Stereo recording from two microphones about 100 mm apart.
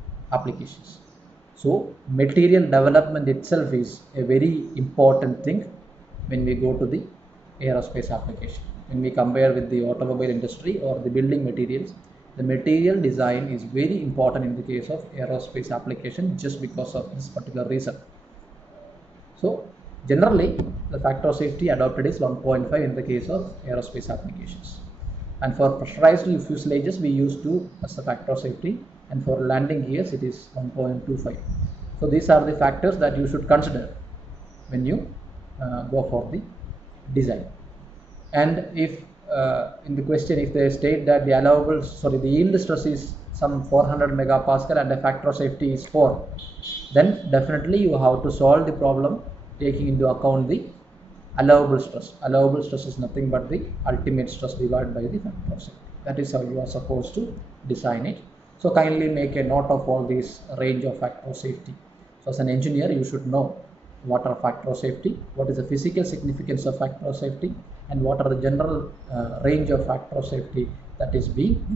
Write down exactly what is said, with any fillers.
applications. So material development itself is a very important thing when we go to the aerospace application. When we compare with the automobile industry or the building materials, the material design is very important in the case of aerospace application just because of this particular reason. So generally the factor of safety adopted is one point five in the case of aerospace applications, and for pressurized fuselages we use two as a factor of safety, and for landing gears it is one point two five. So these are the factors that you should consider when you uh, go for the design. And if uh, in the question if they state that the allowable sorry the yield stress is some four hundred megapascal and the factor of safety is four, then definitely you have to solve the problem taking into account the allowable stress. Allowable stress is nothing but the ultimate stress divided by the factor of safety. That is how you are supposed to design it. So kindly make a note of all these range of factor of safety. So as an engineer you should know what are factor of safety, what is the physical significance of factor of safety, and what are the general uh, range of factor of safety that is being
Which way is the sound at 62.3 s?
10° right (ahead or behind).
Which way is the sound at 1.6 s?
10° right (ahead or behind).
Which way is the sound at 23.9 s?
15° right (ahead or behind).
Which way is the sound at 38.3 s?
20° right (ahead or behind).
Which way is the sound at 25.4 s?
15° right (ahead or behind).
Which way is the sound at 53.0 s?
15° right (ahead or behind).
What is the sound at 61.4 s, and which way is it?
Speech, 25° right (ahead or behind).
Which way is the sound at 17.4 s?
15° right (ahead or behind).